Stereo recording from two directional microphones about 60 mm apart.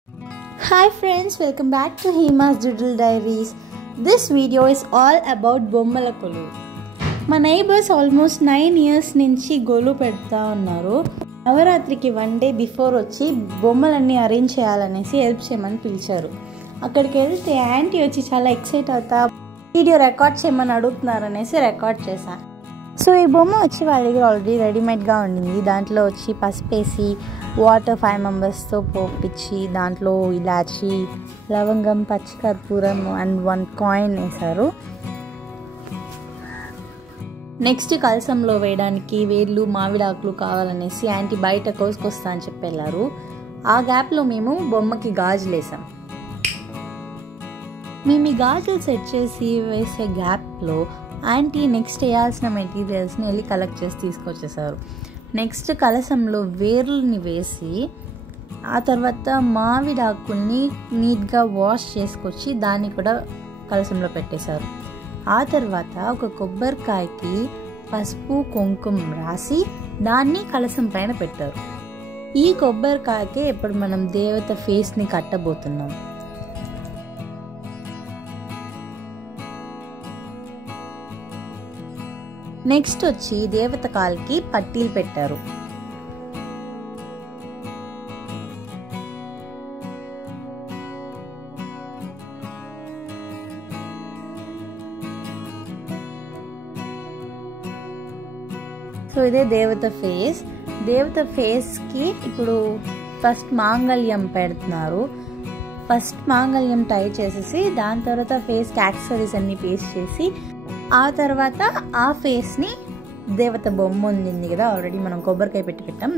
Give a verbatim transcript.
Hi friends, welcome back to Hima's Doodle Diaries. This video is all about Bommala Kolu. My neighbors almost nine years nunchi golu pedta unnaru. Navaratriki one day before vachi bommalanni arrange cheyalanesi help cheyamani pilicharu. Akkadiki velte aunty vachi chaala excite avta video record cheyamani adugutunnaru anesi record chesa. So ee bomma vachi vaalla దగ్గర already ready made ga undindi. Dantlo vachi pasupesi water five members తో పోపిచ్చి దాంట్లో ఇలాచి లవంగం పచ్చి కర్పూరం and one coin వేశారు. Next కలసంలో వేయడానికి వేర్లు మామిడాకులు కావాలనేసి ఆంటీ బయట కోసుకొస్తా అని చెప్పి వెళ్ళారు. ఆ గ్యాప్లో మేము బొమ్మకి గాజులు వేసాం. మేము ఈ గాజులు సెట్ చేసి వేసే గ్యాప్లో ఆంటీ నెక్స్ట్ వేయాల్సిన మెటీరియల్స్ని వెళ్ళి కలెక్ట్ చేసి తీసుకొచ్చేసారు. నెక్స్ట్ కలసంలో వేర్లని వేసి ఆ తర్వాత మామిడాకుల్ని నీట్గా వాష్ చేసుకొచ్చి దాన్ని కూడా కలసంలో పెట్టేశారు. ఆ తర్వాత ఒక కొబ్బరికాయకి పసుపు కుంకుమ రాసి దాన్ని కలసం పైన పెట్టారు. ఈ కొబ్బరికాయకే ఇప్పుడు మనం దేవత ఫేస్ని కట్టబోతున్నాం. నెక్స్ట్ వచ్చి దేవత కాల్కి పట్టీలు పెట్టారు. సో ఇదే దేవత ఫేస్. దేవత ఫేస్కి ఇప్పుడు ఫస్ట్ మాంగళ్యం పెడుతున్నారు. ఫస్ట్ మాంగళ్యం టై చేసేసి దాని తర్వాత ఫేస్కి యాక్సెసరీస్ అన్ని పేస్ట్ చేసి ఆ తర్వాత ఆ ఫేస్ని దేవత బొమ్మ ఉంది కదా ఆల్రెడీ మనం కొబ్బరికాయ పెట్టి పెట్టాం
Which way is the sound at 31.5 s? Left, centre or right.
Left.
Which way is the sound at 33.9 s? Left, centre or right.
Right.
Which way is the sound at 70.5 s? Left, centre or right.
Right.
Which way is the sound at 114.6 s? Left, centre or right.
Right.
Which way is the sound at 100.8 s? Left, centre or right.
Right.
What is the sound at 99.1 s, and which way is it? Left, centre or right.
Speech, right.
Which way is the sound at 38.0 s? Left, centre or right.
Right.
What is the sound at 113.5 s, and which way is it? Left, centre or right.
Speech, right.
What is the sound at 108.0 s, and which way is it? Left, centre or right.
Speech, right.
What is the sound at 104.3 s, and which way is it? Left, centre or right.
Speech, right.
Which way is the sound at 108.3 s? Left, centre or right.
Right.